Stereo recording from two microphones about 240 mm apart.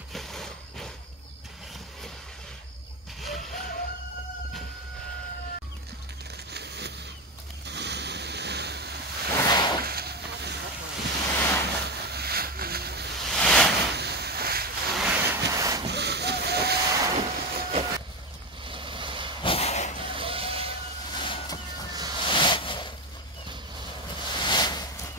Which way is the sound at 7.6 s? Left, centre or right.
Right.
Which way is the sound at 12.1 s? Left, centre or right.
Right.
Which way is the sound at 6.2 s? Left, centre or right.
Right.